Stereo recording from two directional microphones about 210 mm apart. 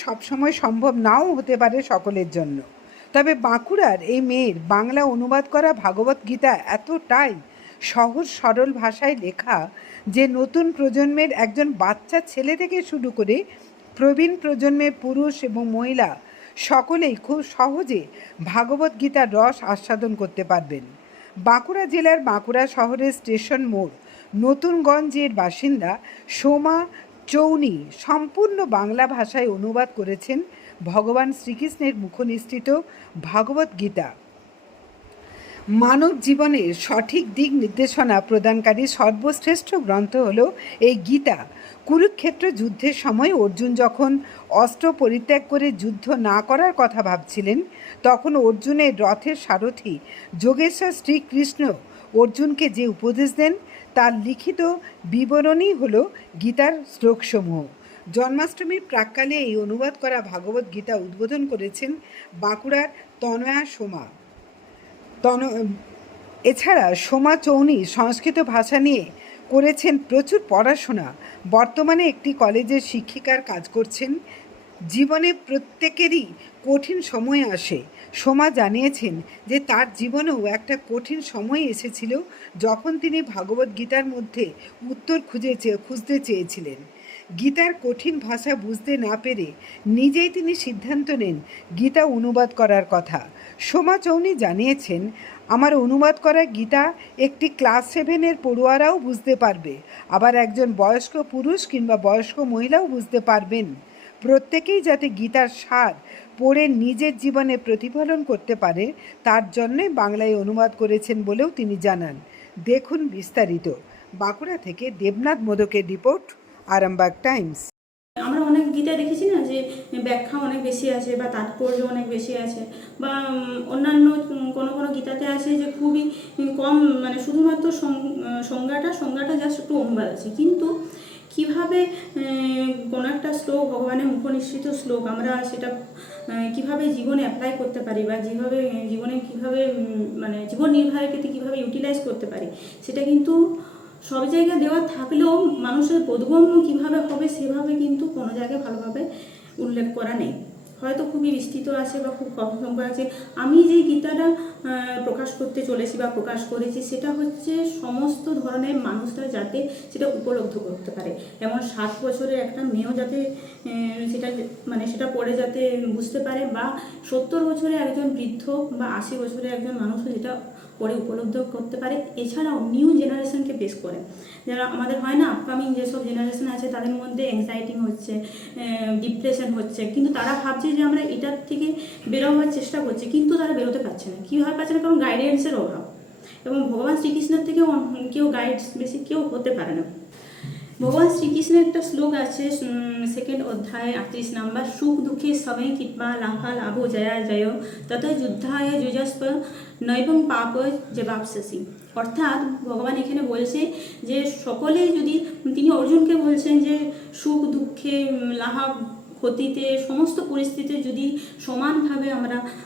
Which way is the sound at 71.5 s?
25° left (ahead or behind).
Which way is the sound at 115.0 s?
10° left (ahead or behind).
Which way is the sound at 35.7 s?
25° left (ahead or behind).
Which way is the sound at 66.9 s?
20° left (ahead or behind).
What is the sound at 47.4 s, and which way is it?
Speech, 30° left (ahead or behind).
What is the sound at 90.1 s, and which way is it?
A woman's voice, 20° left (ahead or behind).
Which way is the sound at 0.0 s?
20° left (ahead or behind).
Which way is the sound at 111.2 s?
25° left (ahead or behind).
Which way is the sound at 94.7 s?
20° left (ahead or behind).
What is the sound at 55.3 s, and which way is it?
Speech, 25° left (ahead or behind).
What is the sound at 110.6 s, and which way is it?
Speech, 35° left (ahead or behind).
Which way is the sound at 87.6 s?
25° left (ahead or behind).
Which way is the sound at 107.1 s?
25° left (ahead or behind).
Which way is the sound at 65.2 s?
25° left (ahead or behind).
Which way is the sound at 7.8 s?
25° left (ahead or behind).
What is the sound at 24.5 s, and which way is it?
A woman's voice, 25° left (ahead or behind).